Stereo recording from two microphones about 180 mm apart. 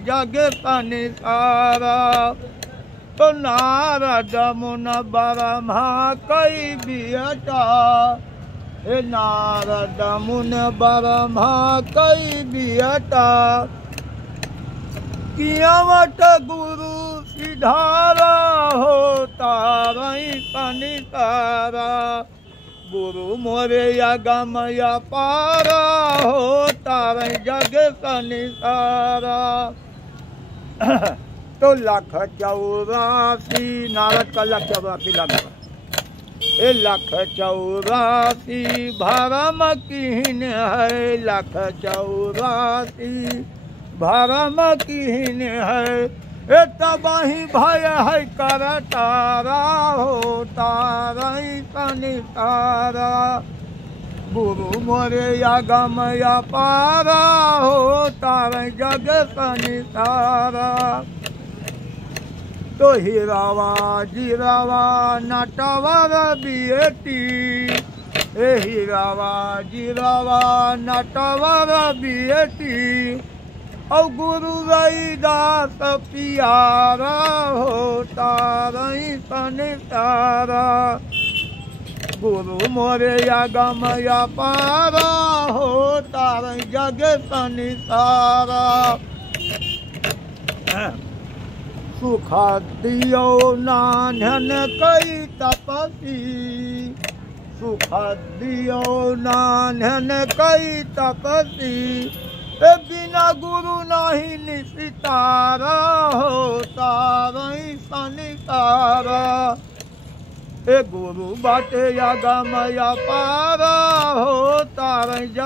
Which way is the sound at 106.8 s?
5° right (ahead or behind).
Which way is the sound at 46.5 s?
15° right (ahead or behind).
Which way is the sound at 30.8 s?
5° right (ahead or behind).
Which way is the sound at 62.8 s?
15° right (ahead or behind).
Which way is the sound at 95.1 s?
20° right (ahead or behind).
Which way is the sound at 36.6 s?
Centre (ahead or behind).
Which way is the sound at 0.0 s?
Centre (ahead or behind).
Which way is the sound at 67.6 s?
40° right (ahead or behind).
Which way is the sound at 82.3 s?
10° right (ahead or behind).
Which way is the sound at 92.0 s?
25° right (ahead or behind).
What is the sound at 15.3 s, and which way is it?
Speech, 15° right (ahead or behind).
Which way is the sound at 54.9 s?
5° right (ahead or behind).